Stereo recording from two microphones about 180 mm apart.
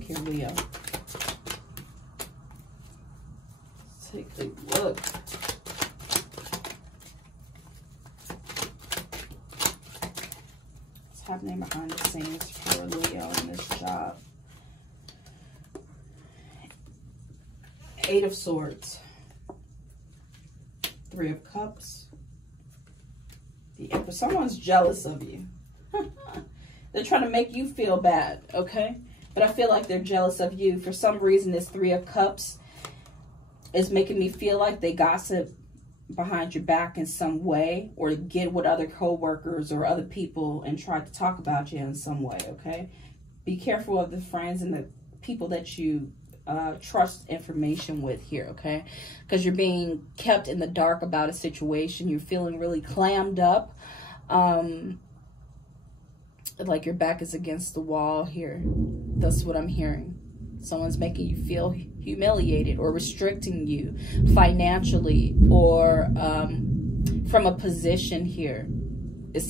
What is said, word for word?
Here, Leo. Take a look. What's happening behind the scenes for Leo in this job? Eight of Swords. Three of Cups. The Empress. Someone's jealous of you. They're trying to make you feel bad, okay? But I feel like they're jealous of you. For some reason, this Three of Cups is making me feel like they gossip behind your back in some way, or get with other co-workers or other people and try to talk about you in some way, okay? Be careful of the friends and the people that you uh, trust information with here, okay? Because you're being kept in the dark about a situation. You're feeling really clammed up. Um... Like your back is against the wall here. That's what I'm hearing. Someone's making you feel humiliated or restricting you financially or um, from a position here. It's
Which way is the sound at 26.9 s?
40° left (ahead or behind).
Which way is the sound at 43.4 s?
45° left (ahead or behind).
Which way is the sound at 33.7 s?
45° left (ahead or behind).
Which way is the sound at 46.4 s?
40° left (ahead or behind).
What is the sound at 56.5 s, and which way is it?
Speech, 50° left (ahead or behind).